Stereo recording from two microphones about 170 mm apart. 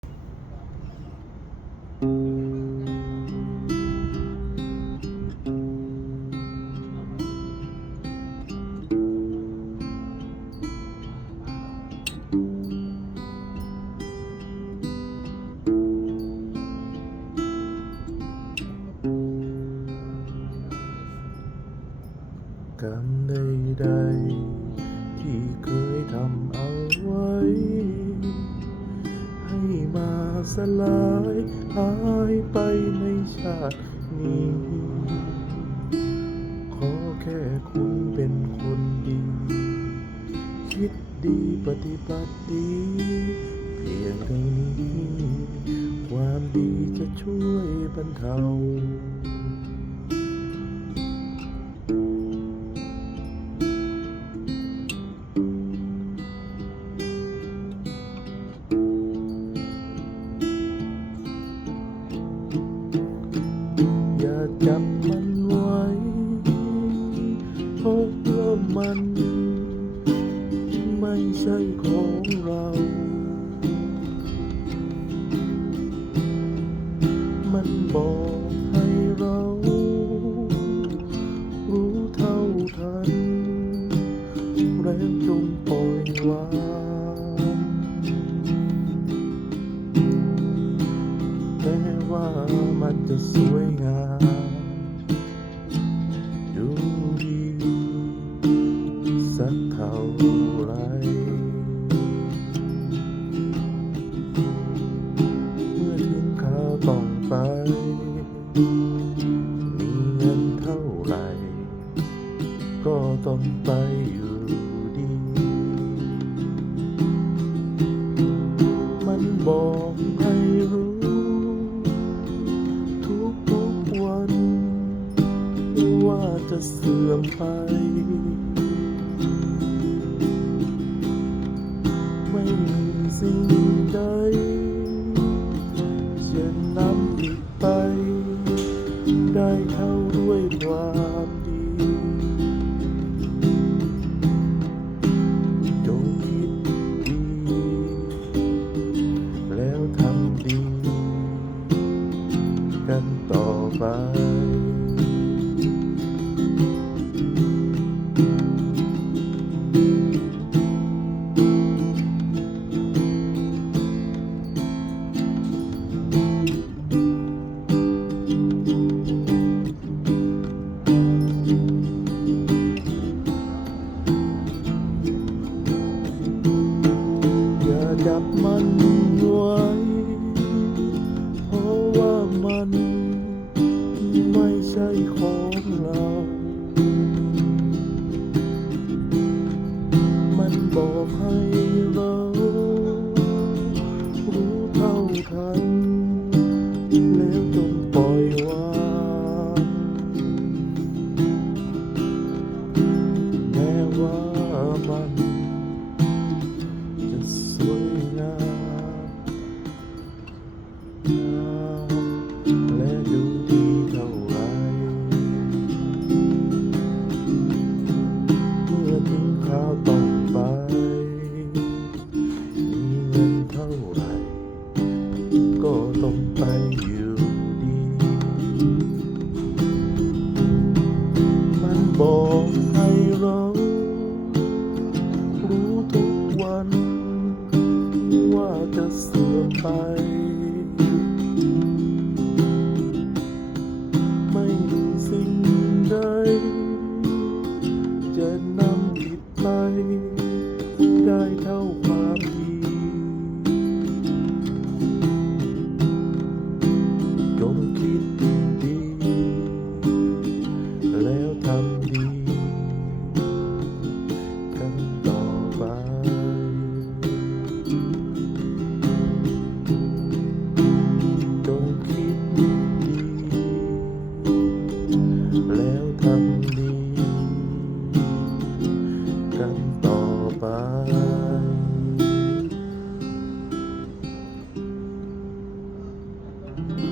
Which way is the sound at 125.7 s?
25° right (ahead or behind).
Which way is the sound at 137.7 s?
10° right (ahead or behind).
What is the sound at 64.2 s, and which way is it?
Music, 10° right (ahead or behind).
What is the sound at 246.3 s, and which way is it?
Music, 30° right (ahead or behind).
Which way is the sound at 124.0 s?
25° right (ahead or behind).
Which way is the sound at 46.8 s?
10° right (ahead or behind).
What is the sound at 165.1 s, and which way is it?
Music, 25° right (ahead or behind).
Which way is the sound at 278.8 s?
10° right (ahead or behind).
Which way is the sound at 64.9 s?
30° right (ahead or behind).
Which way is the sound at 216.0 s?
25° right (ahead or behind).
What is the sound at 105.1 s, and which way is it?
Music, 30° right (ahead or behind).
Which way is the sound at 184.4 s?
15° right (ahead or behind).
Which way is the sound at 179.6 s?
30° right (ahead or behind).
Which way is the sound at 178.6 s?
30° right (ahead or behind).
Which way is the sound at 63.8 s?
30° right (ahead or behind).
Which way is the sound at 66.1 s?
30° right (ahead or behind).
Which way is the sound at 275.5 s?
10° right (ahead or behind).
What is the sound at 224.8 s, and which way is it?
Music, 25° right (ahead or behind).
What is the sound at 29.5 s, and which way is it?
Music, 10° right (ahead or behind).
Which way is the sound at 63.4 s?
50° right (ahead or behind).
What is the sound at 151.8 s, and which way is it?
Music, 25° right (ahead or behind).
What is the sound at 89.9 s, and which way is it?
Music, 30° right (ahead or behind).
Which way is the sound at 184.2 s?
30° right (ahead or behind).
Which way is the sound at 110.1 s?
30° right (ahead or behind).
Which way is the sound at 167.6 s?
30° right (ahead or behind).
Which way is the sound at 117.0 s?
25° right (ahead or behind).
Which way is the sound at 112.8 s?
10° right (ahead or behind).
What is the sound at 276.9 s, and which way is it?
Music, 25° right (ahead or behind).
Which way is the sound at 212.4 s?
25° right (ahead or behind).